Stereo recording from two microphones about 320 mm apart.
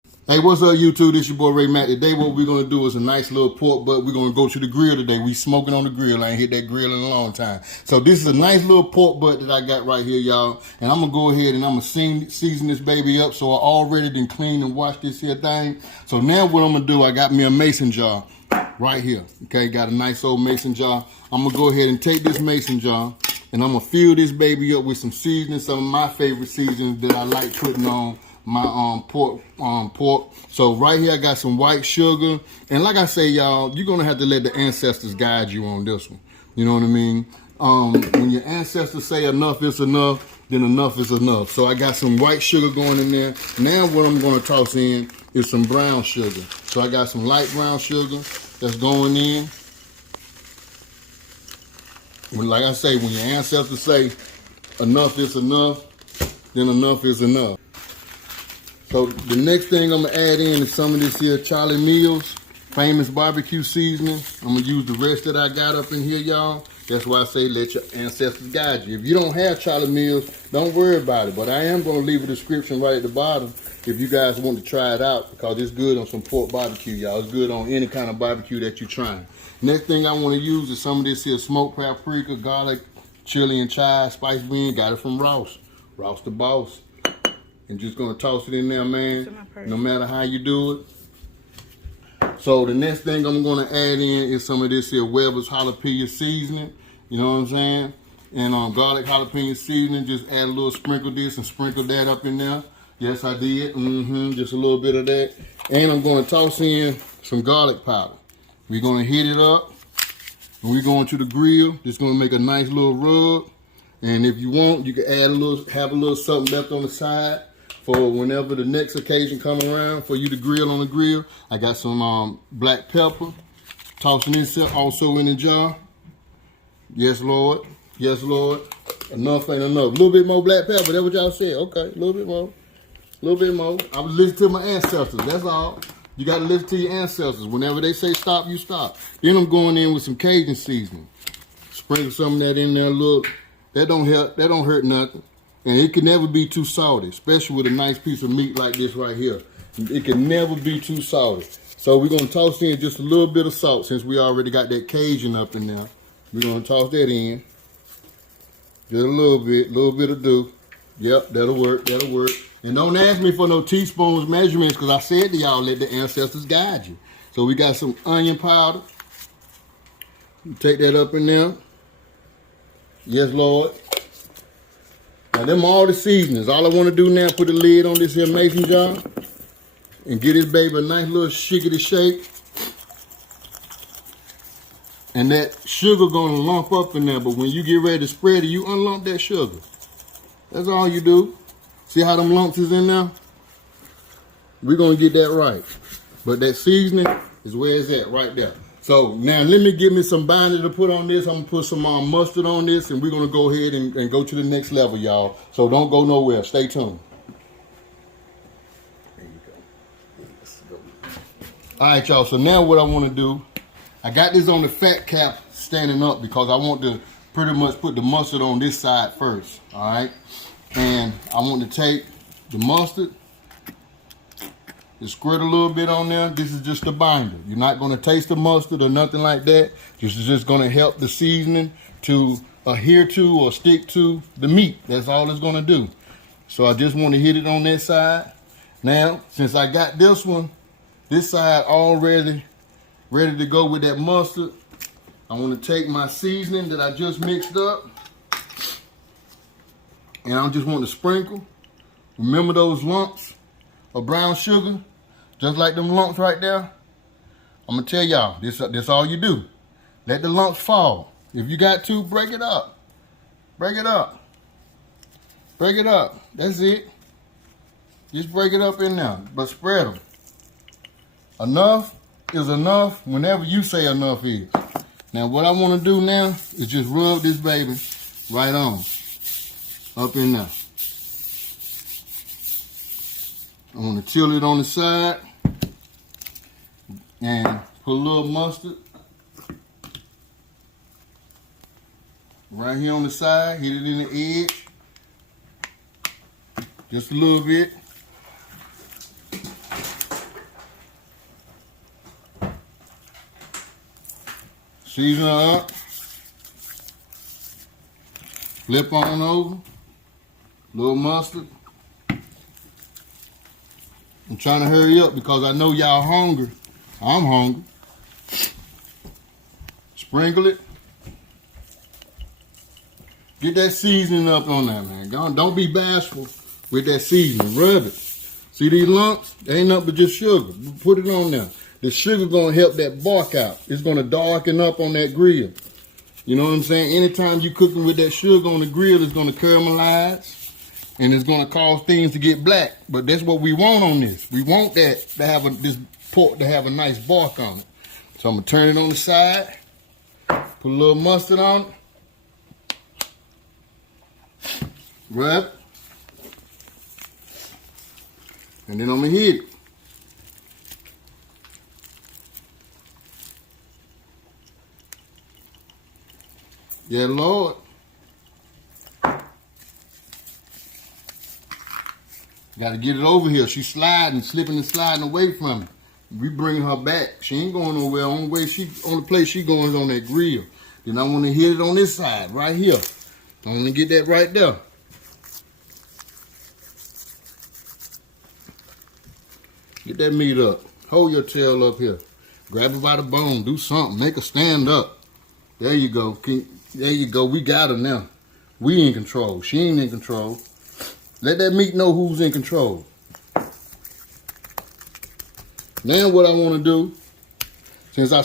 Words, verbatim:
Hey, what's up, YouTube? This your boy Ray Mack. Today, what we're going to do is a nice little pork butt. We're going to go to the grill today. We smoking on the grill. I ain't hit that grill in a long time. So this is a nice little pork butt that I got right here, y'all. And I'm going to go ahead and I'm going to season this baby up. So I already done cleaned and washed this here thing. So now what I'm going to do, I got me a mason jar right here. Okay, got a nice old mason jar. I'm going to go ahead and take this mason jar and I'm going to fill this baby up with some seasoning, some of my favorite seasonings that I like putting on my um pork um pork. So right here I got some white sugar, and like I say, y'all, you're gonna have to let the ancestors guide you on this one. You know what I mean? Um when your ancestors say enough is enough, then enough is enough. So I got some white sugar going in there. Now what I'm gonna toss in is some brown sugar. So I got some light brown sugar that's going in. When, like I say, when your ancestors say enough is enough, then enough is enough. So the next thing I'm gonna add in is some of this here Charlie Mills famous barbecue seasoning. I'm gonna use the rest that I got up in here, y'all. That's why I say let your ancestors guide you. If you don't have Charlie Mills, don't worry about it. But I am gonna leave a description right at the bottom if you guys want to try it out, because it's good on some pork barbecue, y'all. It's good on any kind of barbecue that you're trying. Next thing I wanna use is some of this here smoked paprika, garlic, chili and chive, spice bean. Got it from Ross. Ross the boss. And just gonna toss it in there, man, no matter how you do it. So the next thing I'm gonna add in is some of this here Weber's jalapeno seasoning, you know what I'm saying? And um, garlic jalapeno seasoning, just add a little sprinkle of this and sprinkle that up in there. Yes, I did, mm-hmm, just a little bit of that. And I'm gonna toss in some garlic powder. We're gonna heat it up, and we're going to the grill. Just gonna make a nice little rub. And if you want, you can add a little, have a little something left on the side for whenever the next occasion come around for you to grill on the grill. I got some um, black pepper, tossing this also in the jar. Yes, Lord. Yes, Lord. Enough ain't enough. A little bit more black pepper. That's what y'all said. Okay, a little bit more. A little bit more. I was listening to my ancestors. That's all. You got to listen to your ancestors. Whenever they say stop, you stop. Then I'm going in with some Cajun seasoning. Sprinkle some of that in there. Look, that don't help. That don't hurt nothing. And it can never be too salty, especially with a nice piece of meat like this right here. It can never be too salty. So we're gonna toss in just a little bit of salt since we already got that Cajun up in there. We're gonna toss that in. Just a little bit, a little bit of do. Yep, that'll work, that'll work. And don't ask me for no teaspoons measurements, because I said to y'all, let the ancestors guide you. So we got some onion powder. Take that up in there. Yes, Lord. Now, them all the seasonings. All I want to do now, put the lid on this here mason jar and get this baby a nice little shiggity shake. And that sugar gonna lump up in there, but when you get ready to spread it, you unlump that sugar. That's all you do. See how them lumps is in there? We're gonna get that right. But that seasoning is where it's at, right there. So now let me get me some binder to put on this. I'm gonna put some um, mustard on this, and we're gonna go ahead and, and go to the next level, y'all. So don't go nowhere. Stay tuned. Let's go. All right, y'all. So now what I want to do, I got this on the fat cap standing up because I want to pretty much put the mustard on this side first. All right. And I want to take the mustard, just squirt a little bit on there. This is just a binder. You're not going to taste the mustard or nothing like that. This is just going to help the seasoning to adhere to or stick to the meat. That's all it's going to do. So I just want to hit it on that side. Now, since I got this one, this side already ready to go with that mustard, I want to take my seasoning that I just mixed up, and I just want to sprinkle. Remember those lumps of brown sugar? Just like them lumps right there. I'm going to tell y'all, this, this all you do. Let the lumps fall. If you got to, break it up. Break it up. Break it up. That's it. Just break it up in there, but spread them. Enough is enough whenever you say enough is. Now what I want to do now is just rub this baby right on. Up in there. I want to chill it on the side and put a little mustard right here on the side. Hit it in the edge. Just a little bit. Season her up. Flip on over. Little mustard. I'm trying to hurry up because I know y'all hungry. I'm hungry. Sprinkle it. Get that seasoning up on there, man. Don't be bashful with that seasoning. Rub it. See these lumps? They ain't nothing but just sugar. Put it on there. The sugar gonna help that bark out. It's gonna darken up on that grill. You know what I'm saying? Anytime you cooking with that sugar on the grill, it's gonna caramelize and it's gonna cause things to get black. But that's what we want on this. We want that to have a, this pork to have a nice bark on it. So I'm gonna turn it on the side, put a little mustard on it, rub it, and then I'm gonna hit it. Yeah, Lord. Got to get it over here. She's sliding, slipping and sliding away from me. We bringing her back. She ain't going nowhere. Only way she, only place she going is on that grill. Then I want to hit it on this side, right here. I want to get that right there. Get that meat up. Hold your tail up here. Grab it by the bone. Do something. Make her stand up. There you go. Can, There you go. We got her now. We in control. She ain't in control. Let that meat know who's in control. Now what I want to do, since I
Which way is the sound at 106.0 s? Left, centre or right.
Left.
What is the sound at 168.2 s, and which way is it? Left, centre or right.
Speech, centre.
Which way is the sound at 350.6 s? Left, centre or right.
Left.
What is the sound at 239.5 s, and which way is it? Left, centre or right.
Speech, left.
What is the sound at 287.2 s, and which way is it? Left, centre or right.
Speech, centre.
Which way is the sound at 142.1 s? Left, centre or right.
Left.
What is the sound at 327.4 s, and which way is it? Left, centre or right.
Speech, centre.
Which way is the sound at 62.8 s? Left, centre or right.
Centre.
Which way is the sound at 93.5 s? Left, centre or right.
Centre.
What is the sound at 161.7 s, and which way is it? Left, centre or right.
Speech, centre.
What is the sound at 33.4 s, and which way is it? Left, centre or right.
Speech, centre.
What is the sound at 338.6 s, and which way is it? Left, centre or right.
Speech, left.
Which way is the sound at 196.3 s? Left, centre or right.
Centre.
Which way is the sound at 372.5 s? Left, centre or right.
Centre.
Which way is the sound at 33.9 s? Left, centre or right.
Left.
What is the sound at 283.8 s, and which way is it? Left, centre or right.
Speech, centre.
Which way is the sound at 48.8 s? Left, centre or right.
Left.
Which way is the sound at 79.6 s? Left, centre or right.
Centre.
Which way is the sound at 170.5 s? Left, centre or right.
Left.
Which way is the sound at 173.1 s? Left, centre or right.
Centre.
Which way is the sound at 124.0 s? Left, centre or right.
Left.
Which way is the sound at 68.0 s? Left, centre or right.
Centre.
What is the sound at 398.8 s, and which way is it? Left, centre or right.
Speech, centre.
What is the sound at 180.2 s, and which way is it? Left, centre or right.
A man's voice, left.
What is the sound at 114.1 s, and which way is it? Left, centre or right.
Speech, left.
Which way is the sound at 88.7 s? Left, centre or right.
Left.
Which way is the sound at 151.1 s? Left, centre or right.
Centre.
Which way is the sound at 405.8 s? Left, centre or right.
Centre.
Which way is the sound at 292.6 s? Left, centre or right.
Left.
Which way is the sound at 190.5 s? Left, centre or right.
Centre.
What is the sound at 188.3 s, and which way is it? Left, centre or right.
Speech, centre.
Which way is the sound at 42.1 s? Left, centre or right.
Left.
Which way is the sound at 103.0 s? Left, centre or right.
Centre.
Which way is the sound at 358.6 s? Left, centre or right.
Centre.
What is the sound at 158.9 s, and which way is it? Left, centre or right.
Speech, left.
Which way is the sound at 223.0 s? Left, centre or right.
Centre.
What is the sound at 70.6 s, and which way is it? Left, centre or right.
Speech, left.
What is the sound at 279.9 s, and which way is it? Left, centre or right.
Speech, centre.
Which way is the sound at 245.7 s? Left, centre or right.
Left.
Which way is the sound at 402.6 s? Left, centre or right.
Left.